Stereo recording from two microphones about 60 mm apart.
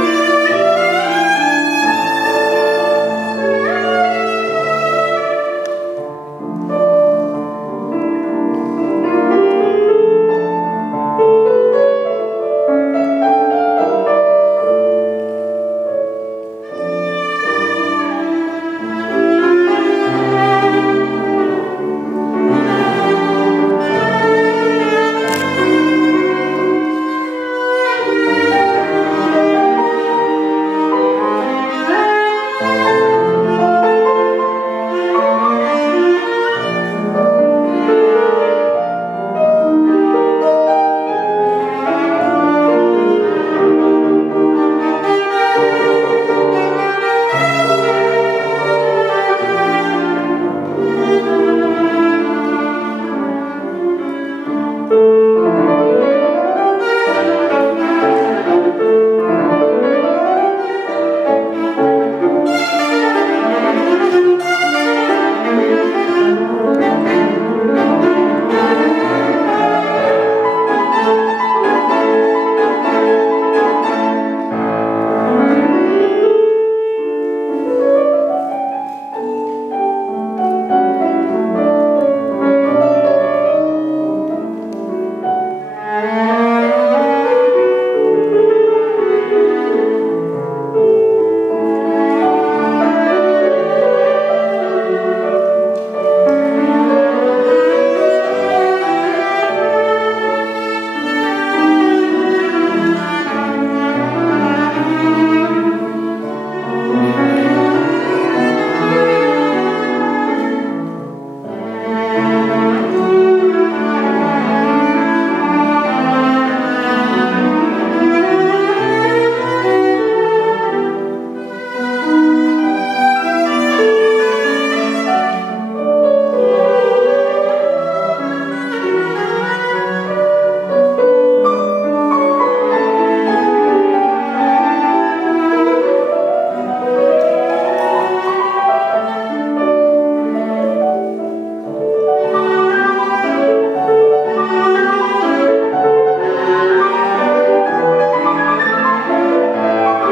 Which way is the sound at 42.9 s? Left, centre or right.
Left.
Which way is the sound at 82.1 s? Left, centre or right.
Centre.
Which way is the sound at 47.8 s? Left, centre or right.
Centre.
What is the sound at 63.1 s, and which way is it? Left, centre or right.
Violin, centre.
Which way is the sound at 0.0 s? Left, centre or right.
Centre.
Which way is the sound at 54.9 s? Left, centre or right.
Left.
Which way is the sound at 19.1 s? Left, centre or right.
Centre.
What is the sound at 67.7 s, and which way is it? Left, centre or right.
Music, centre.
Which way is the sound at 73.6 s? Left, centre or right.
Centre.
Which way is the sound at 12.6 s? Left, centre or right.
Left.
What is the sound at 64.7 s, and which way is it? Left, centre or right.
Violin, centre.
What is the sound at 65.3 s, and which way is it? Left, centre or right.
Music, centre.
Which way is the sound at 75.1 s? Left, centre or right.
Left.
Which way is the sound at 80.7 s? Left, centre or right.
Centre.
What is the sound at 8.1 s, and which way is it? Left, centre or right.
Music, centre.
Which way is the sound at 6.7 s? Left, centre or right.
Centre.